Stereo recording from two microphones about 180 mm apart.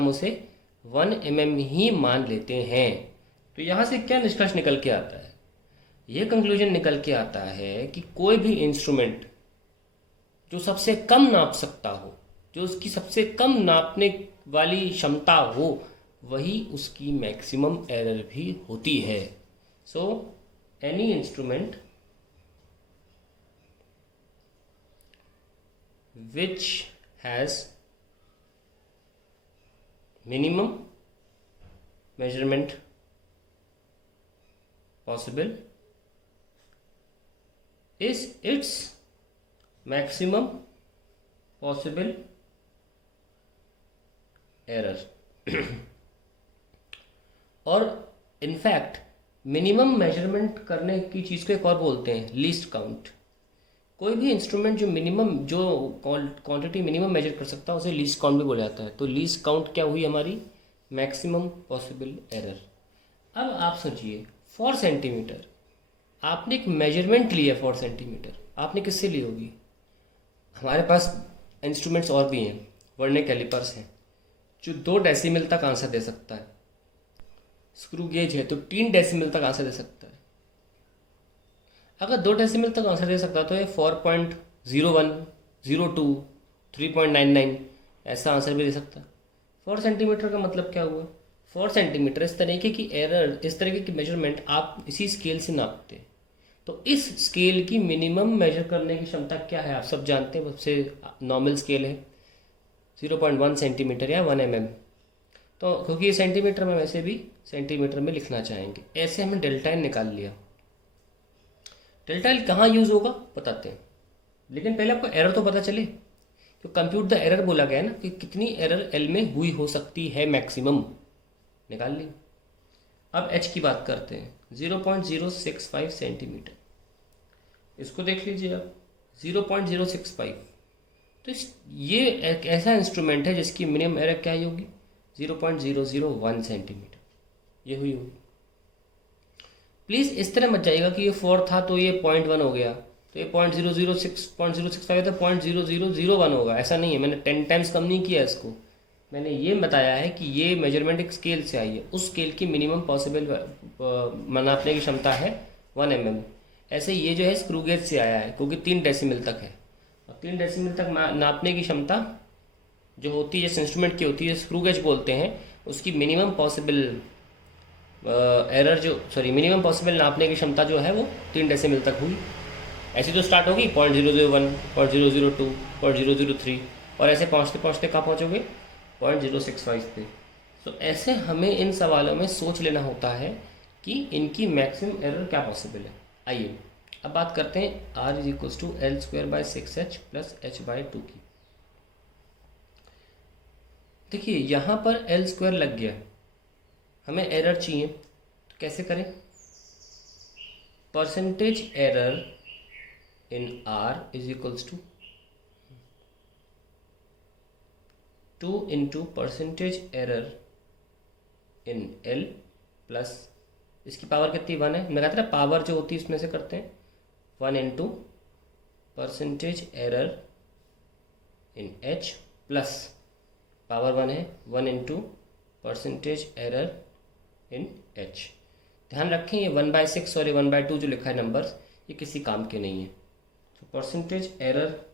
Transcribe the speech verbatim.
हम उसे one M M ही मान लेते हैं। तो यहाँ से क्या निष्कर्ष निकल के आता है? यह कंक्लूजन निकल के आता है कि कोई भी इंस्ट्रूमेंट जो सबसे कम नाप सकता हो, जो उसकी सबसे कम नापने वाली क्षमता हो, वही उसकी मैक्सिमम एरर भी होती है। So any instrument which has minimum measurement possible is its maximum possible error और इनफैक्ट मिनिमम मेजरमेंट करने की चीज़ को एक और बोलते हैं लीस्ट काउंट। कोई भी इंस्ट्रूमेंट जो मिनिमम जो क्वांटिटी मिनिमम मेजर कर सकता है उसे लीस्ट काउंट भी बोला जाता है। तो लीस्ट काउंट क्या हुई हमारी? Maximum possible error. अब आप सोचिए फोर सेंटीमीटर, आपने एक मेजरमेंट लिया फोर सेंटीमीटर, आपने किससे ली होगी? हमारे पास इंस्ट्रूमेंट्स और भी हैं, वर्नियर कैलिपर्स हैं जो दो डेसिमल तक आंसर दे सकता है, स्क्रू गेज है तो तीन डेसिमल तक आंसर दे सकता है। अगर दो डेसिमल तक आंसर दे सकता तो ये four point zero one, zero two, three point nine nine ऐसा आंसर भी दे सकता। फोर सेंटीमीटर का मतलब क्या हुआ? फोर सेंटीमीटर इस तरीके की एरर, इस तरीके की मेजरमेंट आप इसी स्केल से नापते हैं। तो इस स्केल की मिनिमम मेजर करने की क्षमता क्या है? आप सब जानते हैं, सबसे नॉर्मल स्केल है ज़ीरो पॉइंट वन सेंटीमीटर या वन एम एम। तो क्योंकि ये सेंटीमीटर में वैसे भी सेंटीमीटर में लिखना चाहेंगे, ऐसे हमने डेल्टा एन निकाल लिया। डेल्टा एल कहाँ यूज़ होगा बताते हैं, लेकिन पहले आपको एरर तो पता चले। तो कंप्यूट द एरर बोला गया है ना कि कितनी एरर एल में हुई हो सकती है, मैक्सिमम निकाल ली। अब एच की बात करते हैं, zero point zero six five centimetre. इसको देख लीजिए आप, zero point zero six five. तो ये एक ऐसा इंस्ट्रूमेंट है जिसकी मिनिमम एरर क्या होगी? Zero point zero zero one centimetre ये हुई होगी। प्लीज़ इस तरह मत जाइएगा कि ये फोर था तो ये पॉइंट वन हो गया, तो ये point zero zero six point zero six five था point zero zero zero one होगा, ऐसा नहीं है। मैंने टेन टाइम्स कम नहीं किया इसको, मैंने ये बताया है कि ये मेजरमेंट एक स्केल से आई है, उस स्केल की मिनिमम पॉसिबल नापने की क्षमता है वन एम एम। ऐसे ये जो है स्क्रू गेज से आया है क्योंकि तीन डेसिमल तक है, और तीन डेसिमल तक नापने की क्षमता जो होती है जिस इंस्ट्रूमेंट की होती है, स्क्रू गेज बोलते हैं, उसकी मिनिमम पॉसिबल एरर जो सॉरी मिनिमम पॉसिबल नापने की क्षमता जो है वो तीन डेसिमल तक हुई। ऐसी तो स्टार्ट होगी point zero zero one, point zero zero two, point zero zero three, और ऐसे पहुँचते पहुँचते कहाँ पहुँचोगे? पॉइंट ज़ीरो सिक्स फाइव पे। तो ऐसे हमें इन सवालों में सोच लेना होता है कि इनकी मैक्सिमम एरर क्या पॉसिबल है। आइए अब बात करते हैं are is equals to L square by six H plus H by two की। देखिए यहाँ पर एल स्क्वायर लग गया, हमें एरर चाहिए तो कैसे करें? Percentage error in are is equals to two into percentage error in L plus इसकी पावर कितनी? वन है। मैं कहता था पावर जो होती है इसमें से करते हैं one into percentage error in H plus power one है one into percentage error in H. ध्यान रखें ये वन बाई सिक्स और ये वन बाई टू जो लिखा है नंबर्स, ये किसी काम के नहीं है। तो परसेंटेज एरर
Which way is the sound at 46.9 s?
45° left (ahead or behind).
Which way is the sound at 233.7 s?
55° left (ahead or behind).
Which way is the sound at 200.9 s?
50° left (ahead or behind).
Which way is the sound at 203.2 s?
55° left (ahead or behind).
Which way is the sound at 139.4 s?
50° left (ahead or behind).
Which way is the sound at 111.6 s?
50° left (ahead or behind).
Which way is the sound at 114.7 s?
55° left (ahead or behind).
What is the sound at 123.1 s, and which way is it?
Speech, 55° left (ahead or behind).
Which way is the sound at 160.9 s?
50° left (ahead or behind).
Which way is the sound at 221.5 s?
50° left (ahead or behind).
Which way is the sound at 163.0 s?
45° left (ahead or behind).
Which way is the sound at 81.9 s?
45° left (ahead or behind).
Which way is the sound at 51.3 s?
55° left (ahead or behind).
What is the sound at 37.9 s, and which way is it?
Speech, 50° left (ahead or behind).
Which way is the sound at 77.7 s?
45° left (ahead or behind).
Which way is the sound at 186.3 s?
50° left (ahead or behind).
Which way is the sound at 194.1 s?
50° left (ahead or behind).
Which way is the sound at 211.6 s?
50° left (ahead or behind).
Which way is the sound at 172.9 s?
40° left (ahead or behind).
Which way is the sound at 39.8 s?
55° left (ahead or behind).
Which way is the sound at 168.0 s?
50° left (ahead or behind).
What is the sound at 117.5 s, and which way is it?
Speech, 50° left (ahead or behind).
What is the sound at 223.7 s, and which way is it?
A man's voice, 50° left (ahead or behind).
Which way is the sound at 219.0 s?
50° left (ahead or behind).